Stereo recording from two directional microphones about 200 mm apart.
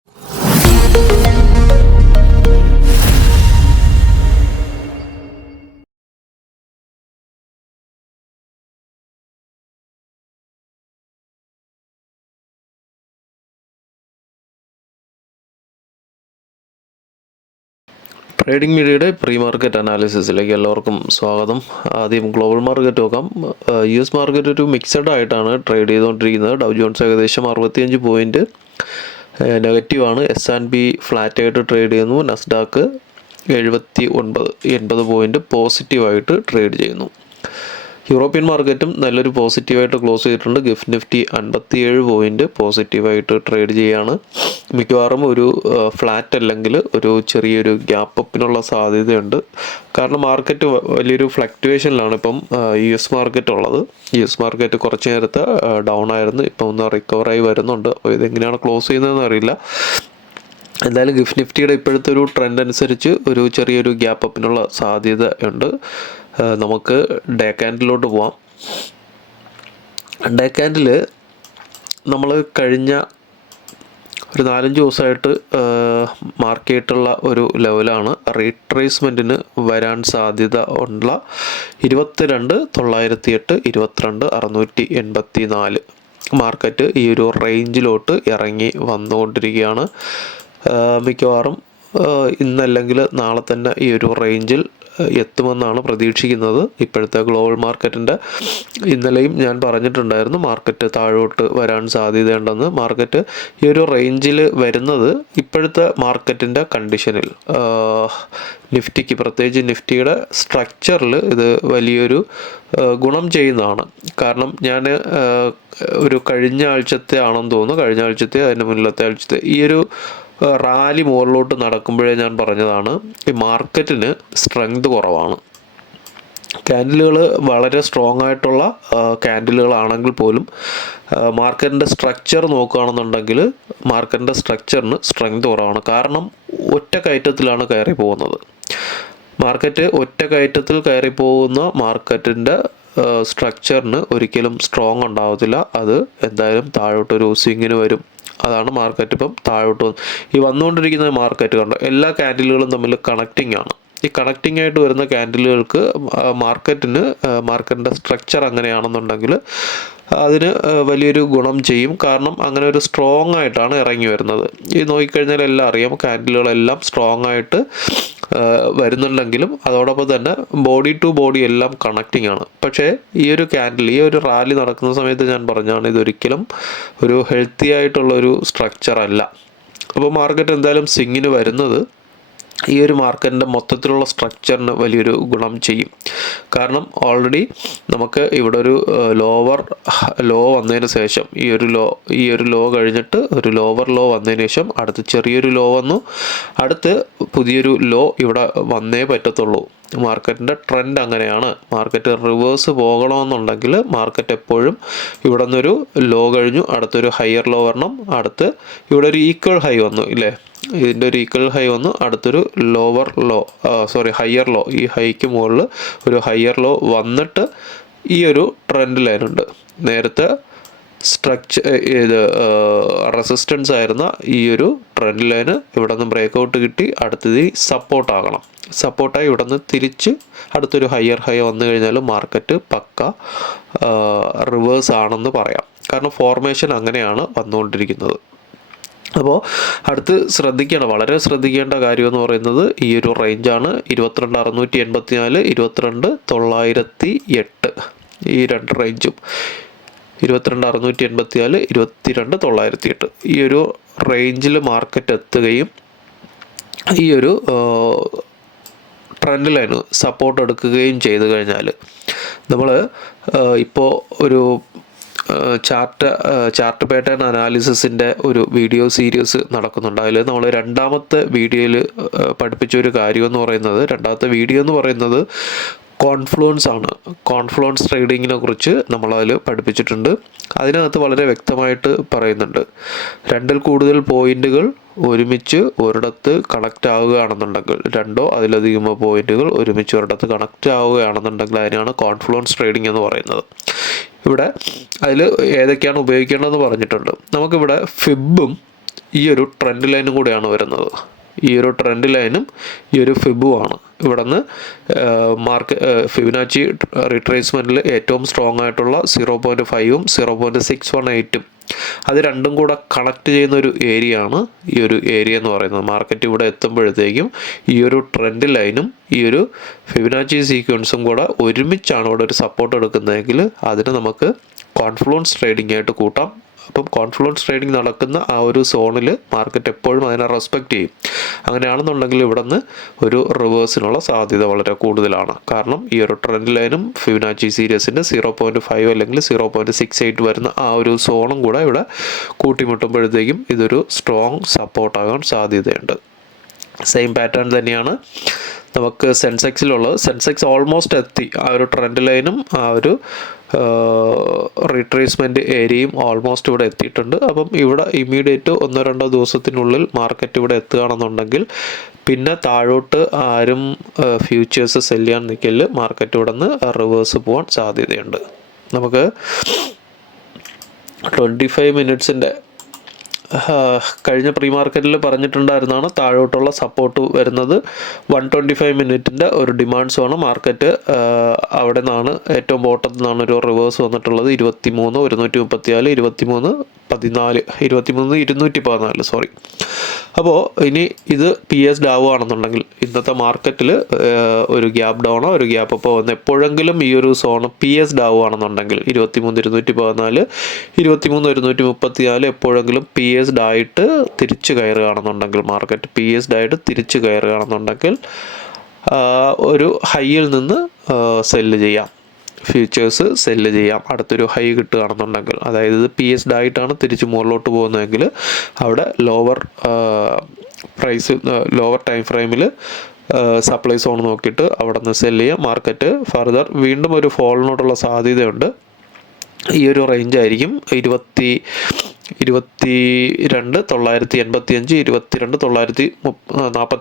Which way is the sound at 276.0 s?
45° left (ahead or behind).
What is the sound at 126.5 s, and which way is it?
Speech, 45° left (ahead or behind).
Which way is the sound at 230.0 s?
35° left (ahead or behind).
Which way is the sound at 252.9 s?
45° left (ahead or behind).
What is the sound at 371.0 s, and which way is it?
Speech, 35° left (ahead or behind).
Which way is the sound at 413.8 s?
40° left (ahead or behind).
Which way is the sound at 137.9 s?
40° left (ahead or behind).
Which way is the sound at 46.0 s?
35° left (ahead or behind).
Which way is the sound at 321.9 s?
40° left (ahead or behind).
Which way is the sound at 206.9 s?
40° left (ahead or behind).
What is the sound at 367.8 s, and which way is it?
Speech, 40° left (ahead or behind).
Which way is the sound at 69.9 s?
45° left (ahead or behind).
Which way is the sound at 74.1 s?
45° left (ahead or behind).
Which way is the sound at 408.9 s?
35° left (ahead or behind).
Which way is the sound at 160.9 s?
40° left (ahead or behind).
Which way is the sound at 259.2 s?
45° left (ahead or behind).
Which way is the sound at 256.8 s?
45° left (ahead or behind).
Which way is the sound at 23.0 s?
40° left (ahead or behind).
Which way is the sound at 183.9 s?
40° left (ahead or behind).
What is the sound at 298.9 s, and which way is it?
Speech, 40° left (ahead or behind).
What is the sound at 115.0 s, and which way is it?
Speech, 45° left (ahead or behind).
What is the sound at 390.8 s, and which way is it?
Speech, 35° left (ahead or behind).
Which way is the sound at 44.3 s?
25° left (ahead or behind).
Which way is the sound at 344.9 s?
50° left (ahead or behind).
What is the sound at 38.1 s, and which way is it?
Speech, 40° left (ahead or behind).